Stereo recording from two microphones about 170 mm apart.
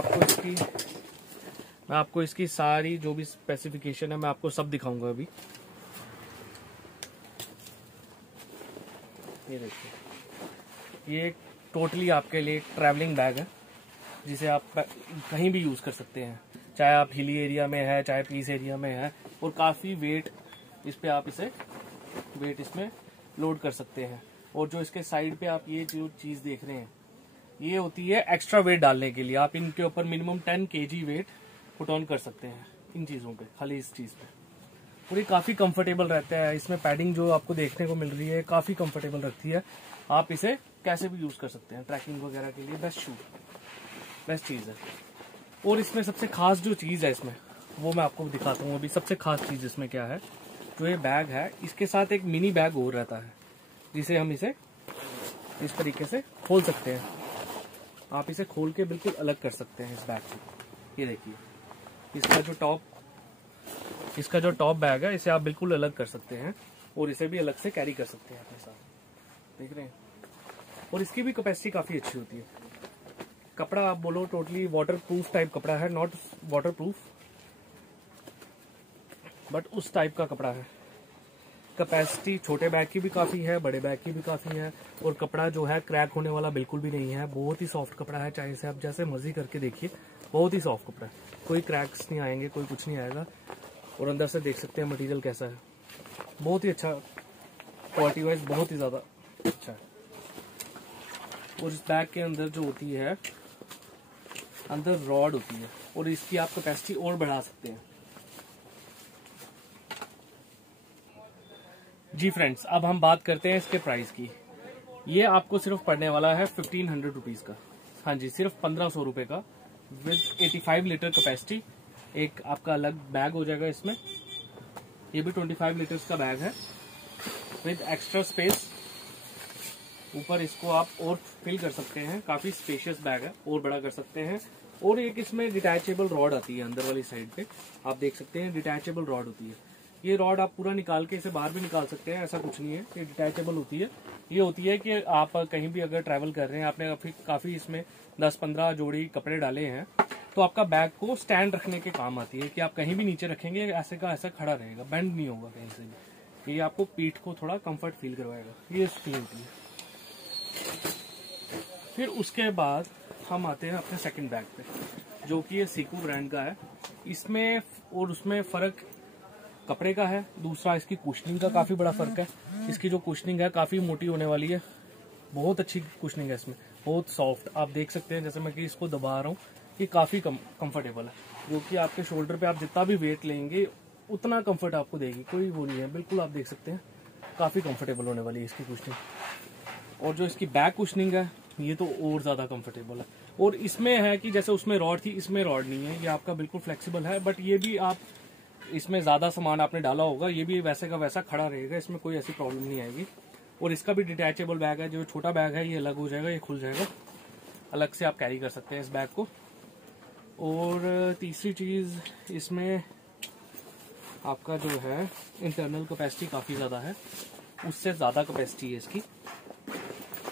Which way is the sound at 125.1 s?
15° left (ahead or behind).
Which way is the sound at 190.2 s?
10° left (ahead or behind).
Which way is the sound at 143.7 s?
20° left (ahead or behind).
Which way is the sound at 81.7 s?
15° left (ahead or behind).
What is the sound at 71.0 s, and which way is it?
Speech, 15° left (ahead or behind).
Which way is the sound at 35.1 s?
15° left (ahead or behind).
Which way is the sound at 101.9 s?
10° left (ahead or behind).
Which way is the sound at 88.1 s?
15° left (ahead or behind).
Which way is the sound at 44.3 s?
15° left (ahead or behind).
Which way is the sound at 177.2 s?
20° left (ahead or behind).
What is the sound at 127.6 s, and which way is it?
Speech, 20° left (ahead or behind).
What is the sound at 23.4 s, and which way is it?
Speech, 15° left (ahead or behind).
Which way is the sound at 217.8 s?
15° left (ahead or behind).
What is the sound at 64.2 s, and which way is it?
Speech, 5° left (ahead or behind).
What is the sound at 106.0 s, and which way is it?
Speech, 15° left (ahead or behind).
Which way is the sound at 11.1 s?
15° left (ahead or behind).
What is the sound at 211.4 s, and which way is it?
Speech, 10° left (ahead or behind).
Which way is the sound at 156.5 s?
15° left (ahead or behind).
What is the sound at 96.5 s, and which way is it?
Speech, 15° left (ahead or behind).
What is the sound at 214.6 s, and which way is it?
Speech, 10° right (ahead or behind).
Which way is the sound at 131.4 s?
10° left (ahead or behind).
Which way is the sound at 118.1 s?
15° left (ahead or behind).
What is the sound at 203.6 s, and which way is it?
Speech, 10° left (ahead or behind).